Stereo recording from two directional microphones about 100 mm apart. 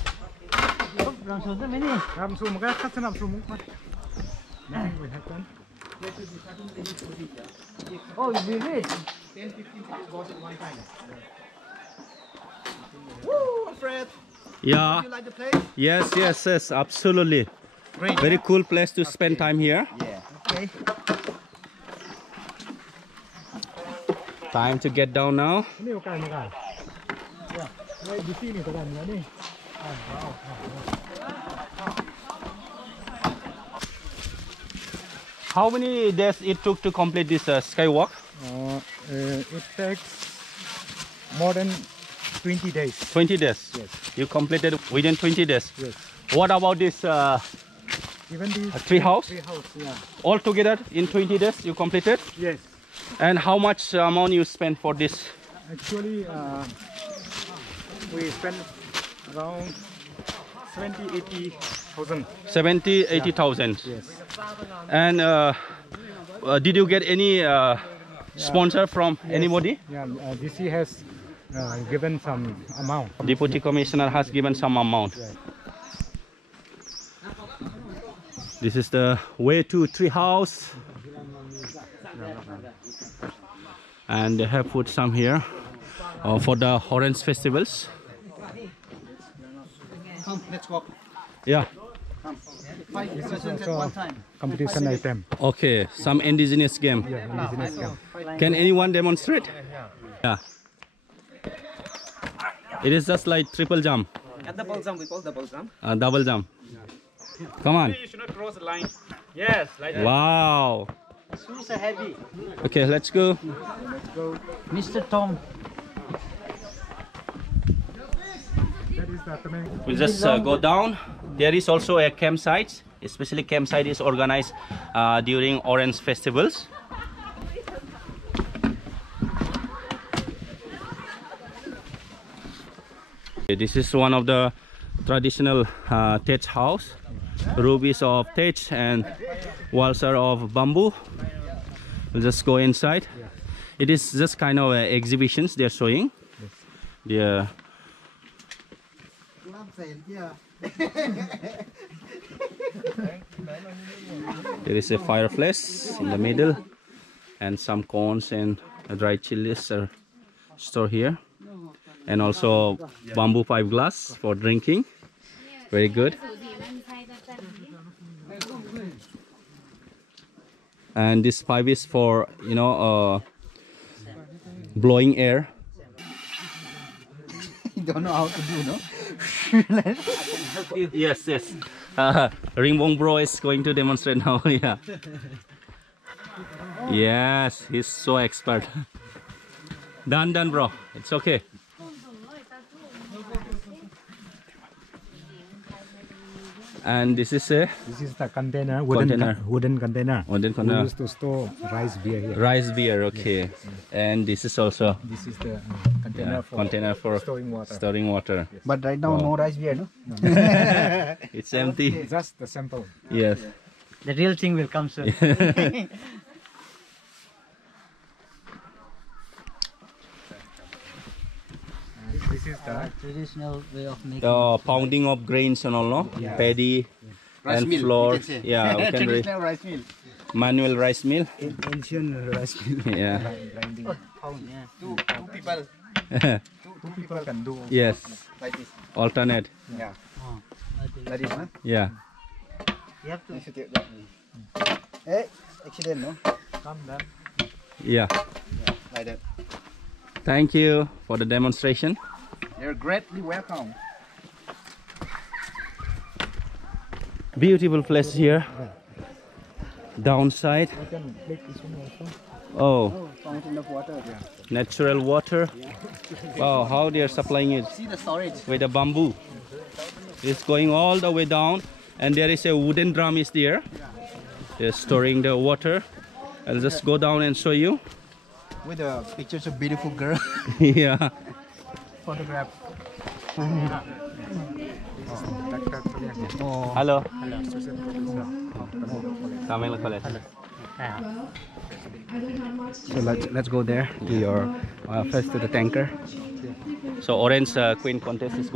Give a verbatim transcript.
Làm xuống cho mấy đi. Làm xuống một cái cắt cho làm xuống một cái. Này, phải thật cân. Oh, you did it. ten fifteen goes at one time. Woo, Fred. Yeah. Do you like the place? Yes, yes, yes, absolutely. Great. Very cool place to okay. spend time here. Yeah. Okay. Time to get down now. Ini bukan bukan. Ya, ini di sini bukan ini. Wow. How many days it took to complete this uh, skywalk? Uh, uh, it takes more than twenty days. twenty days? Yes. You completed within twenty days? Yes. What about this uh, Even this uh, tree house? Tree house, yeah. All together in twenty days you completed? Yes. And how much amount you spent for this? Actually, uh, we spent around seventy, eighty thousand. seventy, eighty thousand. Yeah. Yes. And uh, uh, did you get any uh, sponsor yeah. from yes. anybody? Yeah, uh, D C has uh, given some amount. Deputy Commissioner has given some amount. Right. This is the way to tree house. And they have put some here uh, for the orange festivals. Come, let's walk. Yeah. This is also competition item. Okay, some indigenous game. Yeah, indigenous game. Can anyone demonstrate? Yeah. It is just like triple jump. At double jump, we call double jump. Uh, double jump. Come on. You should not cross the line. Yes, like that. Wow. Shoes are heavy. Okay, let's go. Let's go. Mister Tom. We'll just uh, go down. There is also a campsite. Especially campsite is organized uh, during orange festivals. This is one of the traditional uh, thatch house. Rubies of thatch and walls are of bamboo. We'll just go inside. It is just kind of uh, exhibitions they're showing. Yeah. There is a fireplace in the middle, and some corns and dried chilies are stored here, and also bamboo pipe glass for drinking. Very good. And this pipe is for, you know, uh, blowing air. You don't know how to do, no? I can help you. Yes, yes. Uh, Ringbong Bro is going to demonstrate now. Yeah. Yes, he's so expert. Done, done, bro. It's okay. And this is a. This is the container, wooden container. Con wooden container. Wooden container. We used to store rice beer here. Rice beer, okay. Yes. And this is also. This is the uh, container, yeah, for container for storing water. Storing water. Yes. But right now, wow. No rice beer, no. no. It's empty. Okay. Just the sample. Yes. The real thing will come soon. This is the uh, traditional way of making uh, pounding of grains and all, no? Yeah. Paddy rice and mill, flour. Yeah, we can traditional rice mill. Manual rice mill. Ancient rice mill. Yeah. Grinding. Oh, pound, yeah. Two, two people. two, two people can do. Yes. Like this. Alternate. Yeah. Oh, like this, huh? Yeah. You have to. Hey, accident, no? Come down. Yeah. Yeah. Like that. Thank you for the demonstration. You're greatly welcome. Beautiful place here. Downside. Oh. Fountain of water. Natural water. Wow, how they are supplying it. See the storage. With the bamboo. It's going all the way down, and there is a wooden drum is there. They're storing the water. I'll just go down and show you. With the pictures of beautiful girl. Yeah. Photograph. Oh. Hello. Hello. So let's let's go there to your uh, first to the tanker. So orange uh, queen contest is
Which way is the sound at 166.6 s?
5° right (ahead or behind).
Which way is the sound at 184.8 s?
10° right (ahead or behind).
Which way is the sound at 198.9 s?
25° right (ahead or behind).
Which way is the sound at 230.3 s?
25° right (ahead or behind).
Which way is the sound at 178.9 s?
20° right (ahead or behind).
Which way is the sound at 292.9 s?
20° right (ahead or behind).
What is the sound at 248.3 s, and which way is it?
Speech, 10° right (ahead or behind).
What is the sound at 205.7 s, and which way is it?
Wild animals, 5° right (ahead or behind).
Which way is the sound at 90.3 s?
20° right (ahead or behind).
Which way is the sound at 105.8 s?
25° right (ahead or behind).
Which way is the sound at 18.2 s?
25° right (ahead or behind).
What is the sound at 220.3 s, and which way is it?
Boat, 10° right (ahead or behind).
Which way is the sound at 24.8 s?
25° right (ahead or behind).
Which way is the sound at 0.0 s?
10° right (ahead or behind).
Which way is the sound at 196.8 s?
25° right (ahead or behind).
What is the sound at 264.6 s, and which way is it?
Speech, 30° right (ahead or behind).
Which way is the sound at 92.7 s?
10° right (ahead or behind).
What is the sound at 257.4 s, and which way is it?
Speech, 5° left (ahead or behind).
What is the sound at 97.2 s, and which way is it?
A man's voice, 10° right (ahead or behind).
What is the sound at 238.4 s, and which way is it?
Speech, 5° right (ahead or behind).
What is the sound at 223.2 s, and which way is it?
Speech, centre (ahead or behind).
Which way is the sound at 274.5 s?
25° right (ahead or behind).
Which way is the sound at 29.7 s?
20° right (ahead or behind).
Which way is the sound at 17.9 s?
5° right (ahead or behind).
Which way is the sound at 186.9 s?
25° right (ahead or behind).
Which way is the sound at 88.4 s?
25° right (ahead or behind).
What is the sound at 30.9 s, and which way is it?
Horse, 5° right (ahead or behind).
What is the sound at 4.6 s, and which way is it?
Speech, 15° right (ahead or behind).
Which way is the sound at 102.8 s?
25° right (ahead or behind).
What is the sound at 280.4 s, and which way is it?
Speech, 25° right (ahead or behind).